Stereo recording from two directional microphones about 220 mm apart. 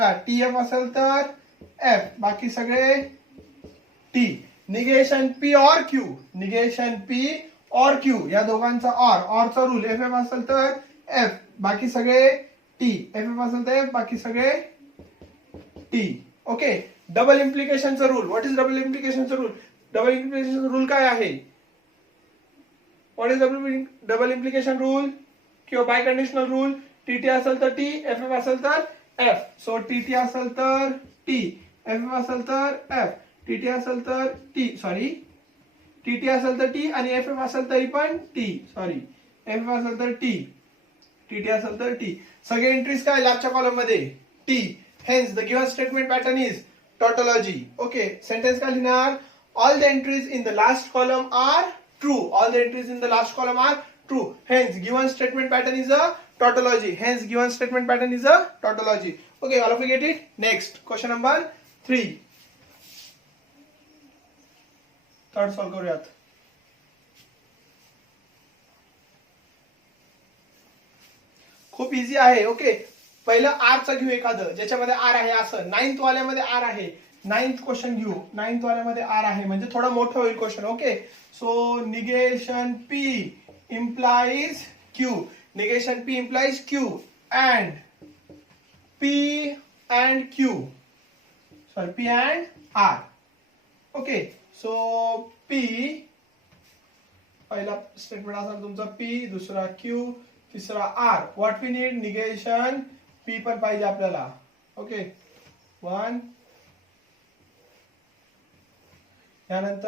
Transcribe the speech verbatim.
T F असेल तर F, बाकी सगळे टी. निगेशन पी और क्यू, निगेशन पी और क्यू या दोघांचा ऑर, ऑरचा रूल. एफ एफ असेल तर एफ, बाकी सगळे टी. एफ एफ असेल तर एफ, बाकी सगळे T. Okay. Double इम्प्लिकेशनचा rule. What is double इम्प्लिकेशनचा rule? Double implication rule काय आहे? What is double implication rule किंवा बाय कंडिशनल रूल? टीटी असेल तर टी, एफ एफ असेल तर एफ. सो टीटी असेल तर टी, एफ एफ असेल तर एफ, टीटी असेल तर टी, सॉरी टीटी असेल तर टी आणि एफ एफ असेल तरी पण टी, सॉरी एफ एफ असेल तर टी, टीटी असेल तर टी. सगळे एंट्रीज काय लास्टच्या कॉलम मध्ये T. Hence the given statement pattern is tautology. Okay. Sentence काय लिहिणार? All the entries in the last column R true. All the entries in the last column R true. Hence given statement pattern is a tautology. Hence given statement pattern is a tautology. Okay, all of you get it? Next, question number three. Third solve करूयात. खूप easy आहे. Okay. पहिलं R चं घेऊ एखादं ज्याच्यामध्ये R आहे असं. नाइन्थ वाल्यामध्ये आर आहे. नाइन्थ क्वेश्चन घेऊ. नाइन्थ वाल्यामध्ये आर आहे म्हणजे थोडा मोठा होईल question. Okay. So negation P implies Q. Negation P implies Q and P and Q. Sorry, P and R. Okay, so P पहिला स्टेटमेंट असणार तुमचा P, दुसरा Q, तिसरा R. What we need? Negation P पण पाहिजे आपल्याला. Okay, one. यानंतर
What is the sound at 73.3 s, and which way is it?
Speech, 20° right (ahead or behind).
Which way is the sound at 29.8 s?
15° right (ahead or behind).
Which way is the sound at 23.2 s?
Centre (ahead or behind).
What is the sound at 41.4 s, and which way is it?
A man's voice, 15° right (ahead or behind).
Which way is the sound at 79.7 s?
15° right (ahead or behind).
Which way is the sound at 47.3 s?
15° right (ahead or behind).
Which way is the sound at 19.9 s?
Centre (ahead or behind).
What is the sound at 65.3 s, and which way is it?
Speech, centre (ahead or behind).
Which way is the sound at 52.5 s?
30° right (ahead or behind).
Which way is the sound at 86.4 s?
Centre (ahead or behind).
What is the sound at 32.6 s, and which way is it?
Speech, 15° right (ahead or behind).